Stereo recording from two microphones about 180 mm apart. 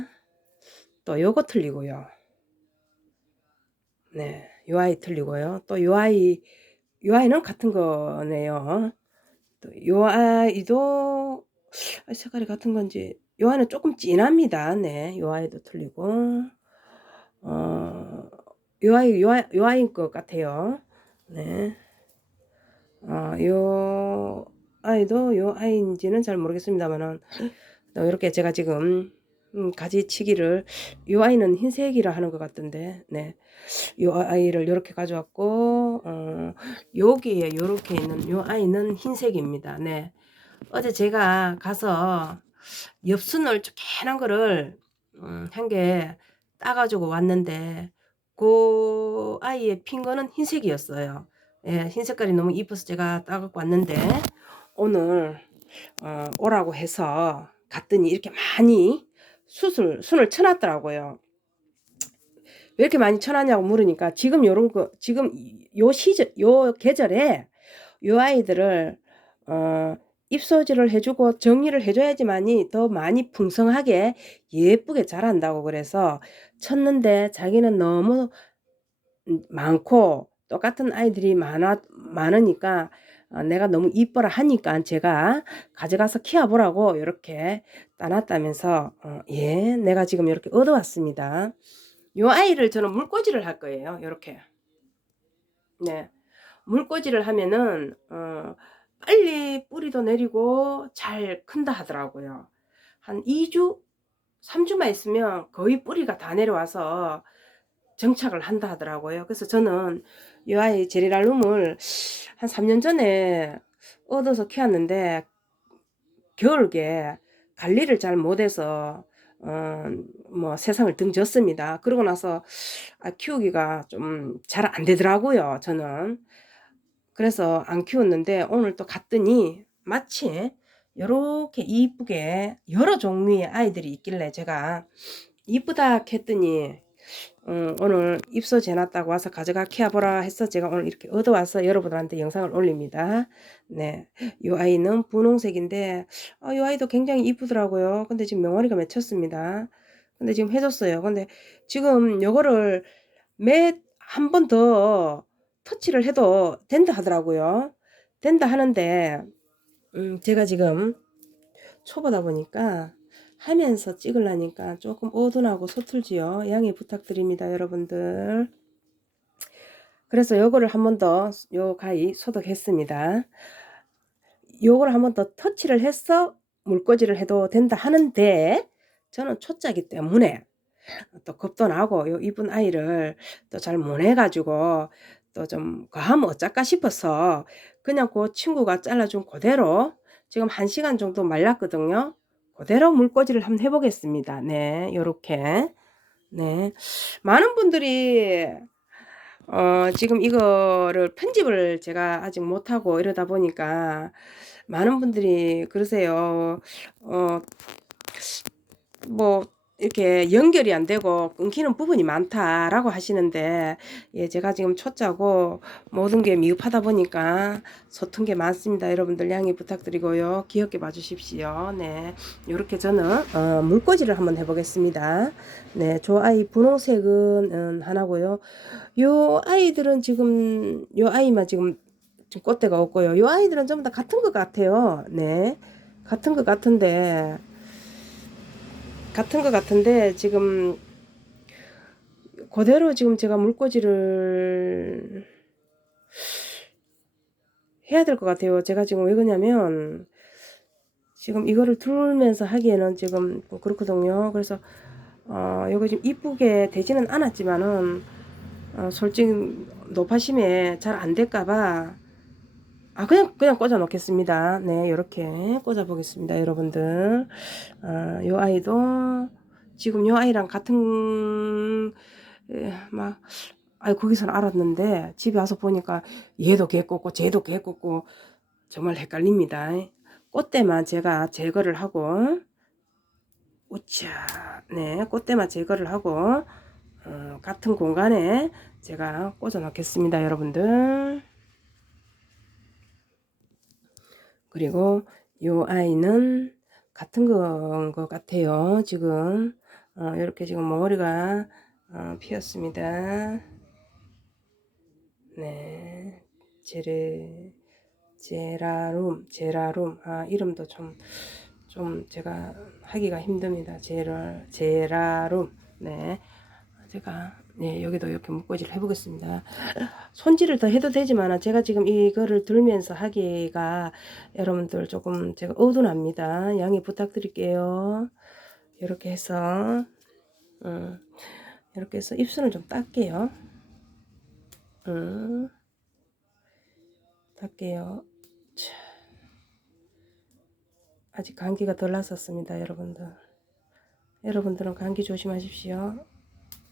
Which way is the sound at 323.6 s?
5° right (ahead or behind).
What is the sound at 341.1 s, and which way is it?
Speech, 10° right (ahead or behind).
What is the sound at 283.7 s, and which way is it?
Speech, 10° right (ahead or behind).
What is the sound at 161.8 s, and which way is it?
A woman's voice, 25° right (ahead or behind).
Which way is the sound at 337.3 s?
10° right (ahead or behind).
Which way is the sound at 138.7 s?
5° right (ahead or behind).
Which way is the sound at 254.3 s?
10° right (ahead or behind).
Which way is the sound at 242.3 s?
5° right (ahead or behind).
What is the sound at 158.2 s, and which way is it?
Speech, 5° right (ahead or behind).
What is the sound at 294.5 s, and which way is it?
Speech, 5° right (ahead or behind).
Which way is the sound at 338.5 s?
10° right (ahead or behind).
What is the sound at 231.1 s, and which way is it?
Speech, 25° right (ahead or behind).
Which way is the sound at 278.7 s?
5° right (ahead or behind).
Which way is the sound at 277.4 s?
25° right (ahead or behind).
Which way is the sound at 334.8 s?
15° right (ahead or behind).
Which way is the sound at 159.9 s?
45° right (ahead or behind).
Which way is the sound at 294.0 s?
20° right (ahead or behind).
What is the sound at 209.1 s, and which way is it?
Speech, centre (ahead or behind).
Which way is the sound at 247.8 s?
10° right (ahead or behind).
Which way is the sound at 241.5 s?
5° right (ahead or behind).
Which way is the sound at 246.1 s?
10° right (ahead or behind).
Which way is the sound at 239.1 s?
5° right (ahead or behind).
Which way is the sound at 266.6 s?
10° right (ahead or behind).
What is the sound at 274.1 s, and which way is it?
Speech, 15° right (ahead or behind).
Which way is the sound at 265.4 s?
35° right (ahead or behind).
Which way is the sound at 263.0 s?
Centre (ahead or behind).